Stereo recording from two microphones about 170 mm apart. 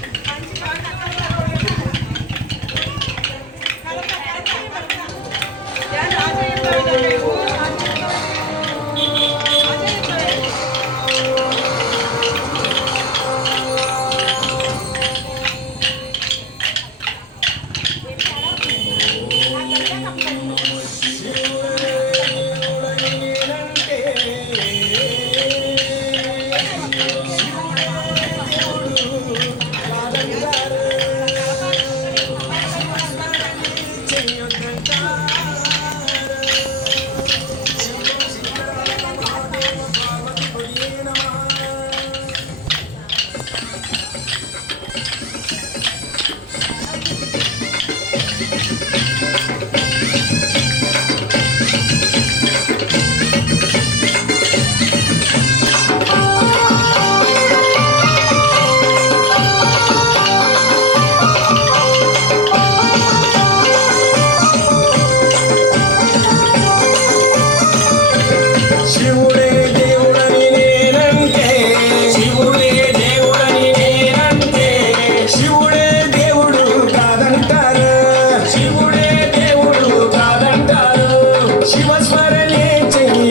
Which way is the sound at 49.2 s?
50° left (ahead or behind).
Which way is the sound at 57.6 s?
35° left (ahead or behind).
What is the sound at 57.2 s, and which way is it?
Music, 45° left (ahead or behind).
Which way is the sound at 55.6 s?
30° left (ahead or behind).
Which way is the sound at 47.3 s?
50° left (ahead or behind).